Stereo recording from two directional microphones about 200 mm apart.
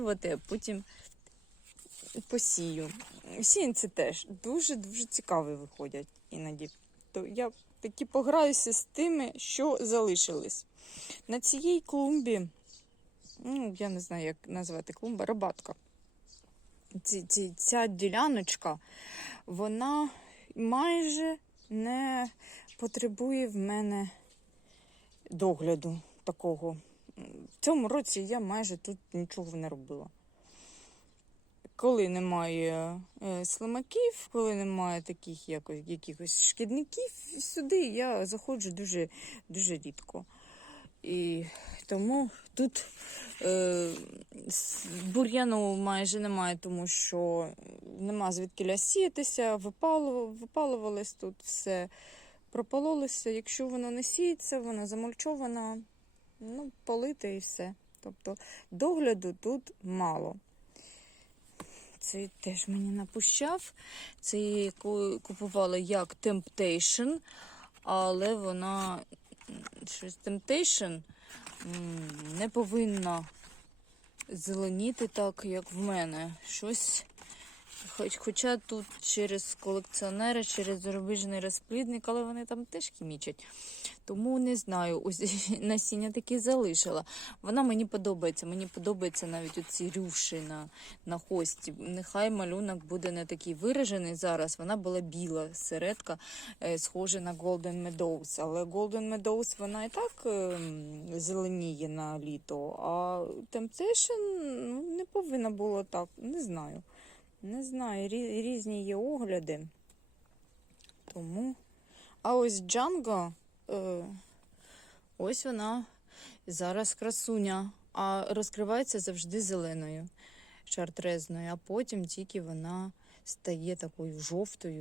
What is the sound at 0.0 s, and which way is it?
A woman's voice, centre (ahead or behind).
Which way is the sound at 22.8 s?
15° left (ahead or behind).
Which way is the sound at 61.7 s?
10° left (ahead or behind).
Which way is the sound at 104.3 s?
Centre (ahead or behind).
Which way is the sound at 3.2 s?
Centre (ahead or behind).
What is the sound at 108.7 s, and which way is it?
Speech, 35° left (ahead or behind).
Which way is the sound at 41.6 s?
20° left (ahead or behind).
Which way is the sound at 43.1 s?
10° left (ahead or behind).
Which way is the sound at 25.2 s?
5° left (ahead or behind).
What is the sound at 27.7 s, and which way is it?
Speech, 5° left (ahead or behind).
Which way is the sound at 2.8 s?
15° left (ahead or behind).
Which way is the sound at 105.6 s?
30° left (ahead or behind).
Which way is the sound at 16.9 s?
10° left (ahead or behind).